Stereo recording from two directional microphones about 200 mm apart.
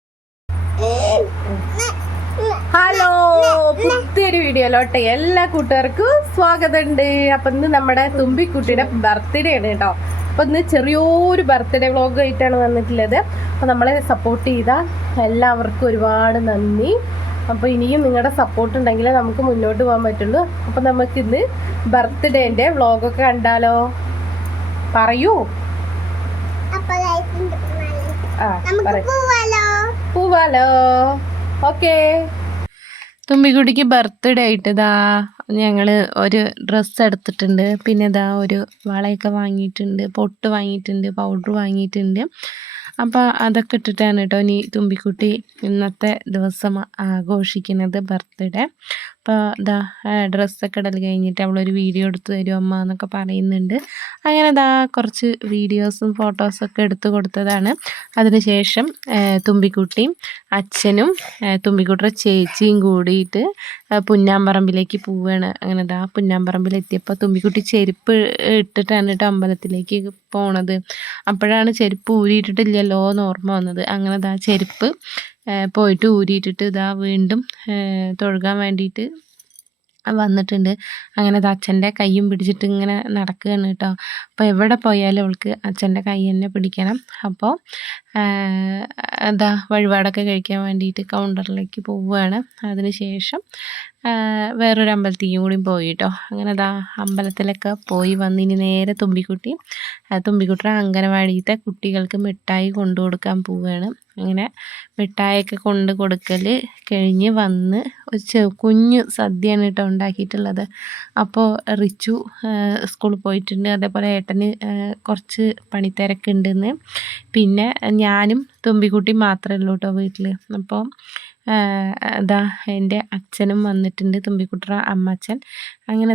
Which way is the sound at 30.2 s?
20° left (ahead or behind).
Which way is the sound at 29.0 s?
Centre (ahead or behind).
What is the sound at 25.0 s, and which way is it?
A woman's voice, 10° left (ahead or behind).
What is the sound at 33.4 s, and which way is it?
Speech, 10° right (ahead or behind).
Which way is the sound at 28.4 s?
15° left (ahead or behind).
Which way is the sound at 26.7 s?
Centre (ahead or behind).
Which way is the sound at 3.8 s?
5° right (ahead or behind).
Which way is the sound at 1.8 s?
Centre (ahead or behind).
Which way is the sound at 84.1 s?
10° right (ahead or behind).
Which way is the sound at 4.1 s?
15° left (ahead or behind).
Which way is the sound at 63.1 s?
15° right (ahead or behind).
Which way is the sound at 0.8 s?
5° left (ahead or behind).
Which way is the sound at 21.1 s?
15° left (ahead or behind).